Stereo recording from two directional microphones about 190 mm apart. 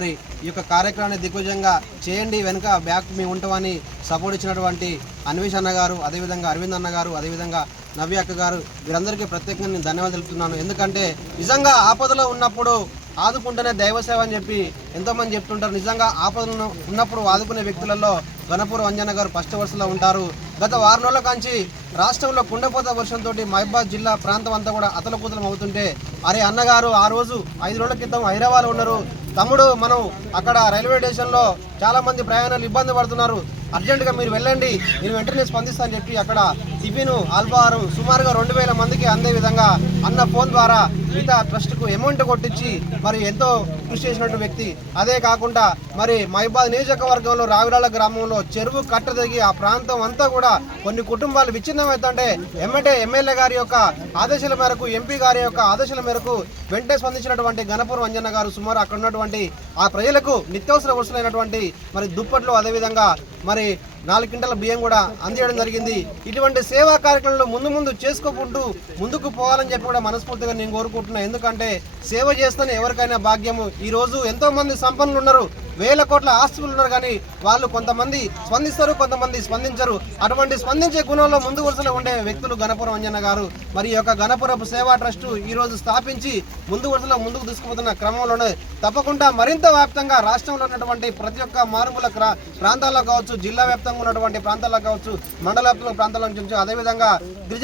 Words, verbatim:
ఈ యొక్క కార్యక్రమాన్ని దిగ్విజయంగా చేయండి, వెనుక బ్యాక్ మీ ఉంటామని సపోర్ట్ ఇచ్చినటువంటి అన్వేష్ అన్న గారు, అదేవిధంగా అరవింద్ అన్న గారు, అదేవిధంగా నవ్య అక్క గారు, వీరందరికీ ప్రత్యేకంగా నేను ధన్యవాదాలు తెలుపుతున్నాను. ఎందుకంటే నిజంగా ఆపదలో ఉన్నప్పుడు ఆదుకుంటేనే దైవసేవ అని చెప్పి ఎంతోమంది చెప్తుంటారు. నిజంగా ఆపదలను ఉన్నప్పుడు ఆదుకునే వ్యక్తులలో గణపూర్ అంజన్న గారు ఫస్ట్ వరుసలో ఉంటారు. గత వారం రోజుల కాంచి రాష్ట్రంలో కుండపోత వర్షంతో మహబూబాబాద్ జిల్లా ప్రాంతం అంతా కూడా అతలకుతలం అవుతుంటే అరే అన్నగారు ఆ రోజు ఐదు రోజుల క్రితం హైదరాబాద్లో ఉన్నారు, తమ్ముడు మనం అక్కడ రైల్వే స్టేషన్లో చాలామంది ప్రయాణాలు ఇబ్బంది పడుతున్నారు, అర్జెంటుగా మీరు వెళ్ళండి, నేను వెంటనే స్పందిస్తానని చెప్పి అక్కడ టిఫిన్ అల్పాహారం సుమారుగా రెండు వేల మందికి అందే విధంగా అన్న ఫోన్ ద్వారా మిగతా ట్రస్ట్కు అమౌంట్ కొట్టించి మరి ఎంతో కృషి చేసినటువంటి వ్యక్తి. అదే కాకుండా మరి మహబూబాబాద్ నియోజకవర్గంలో రావిరాల గ్రామంలో చెరువు కట్ట దిగి ఆ ప్రాంతం అంతా కూడా కొన్ని కుటుంబాలు విచ్ఛిన్నమవుతుంటే ఎమ్మెల్యే ఎమ్మెల్యే గారి యొక్క ఆదేశాల మేరకు, ఎంపీ గారి యొక్క ఆదేశాల మేరకు వెంటనే స్పందించినటువంటి గణపూర్ అంజన్న గారు సుమారు అక్కడ ఉన్నటువంటి ఆ ప్రజలకు నిత్యావసర వస్తువులైనటువంటి మరి దుప్పట్లు, అదేవిధంగా మరి నాలుగు క్వింటాల బియ్యం కూడా అందించడం జరిగింది. ఇటువంటి సేవా కార్యక్రమాలు ముందు ముందు చేసుకోకుంటూ ముందుకు పోవాలని చెప్పి కూడా మనస్ఫూర్తిగా నేను కోరుకుంటున్నాను. ఎందుకంటే సేవ చేస్తేనే ఎవరికైనా భాగ్యము. ఈరోజు ఎంతో మంది సంపన్నులు ఉన్నారు, వేల కోట్ల ఆస్తులు ఉన్నారు, కానీ వాళ్ళు కొంతమంది స్పందిస్తారు, కొంతమంది స్పందించరు. అటువంటి స్పందించే గుణంలో ముందు వరుసలో ఉండే వ్యక్తులు గణపురం అంజన్న గారు. మరి ఈ యొక్క గణపురపు సేవా ట్రస్ట్ ఈ రోజు స్థాపించి ముందు వరుసలో ముందుకు తీసుకుపోతున్న క్రమంలోనే తప్పకుండా మరింత వ్యాప్తంగా రాష్ట్రంలో ఉన్నటువంటి ప్రతి ఒక్క మారుమూల ప్రాంతాల్లో కావచ్చు, జిల్లా వ్యాప్తంగా ఉన్నటువంటి ప్రాంతాల్లో కావచ్చు, మండల వ్యాప్తంగా ప్రాంతాల నుంచి, అదేవిధంగా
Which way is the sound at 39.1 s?
25° left (ahead or behind).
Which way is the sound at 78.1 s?
20° left (ahead or behind).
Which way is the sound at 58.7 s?
20° left (ahead or behind).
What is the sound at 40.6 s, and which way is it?
Speech, 20° left (ahead or behind).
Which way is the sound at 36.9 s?
25° left (ahead or behind).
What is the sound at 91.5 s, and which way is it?
Speech, 25° left (ahead or behind).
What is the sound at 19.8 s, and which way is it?
A man's voice, 25° left (ahead or behind).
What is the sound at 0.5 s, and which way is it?
A man's voice, 20° left (ahead or behind).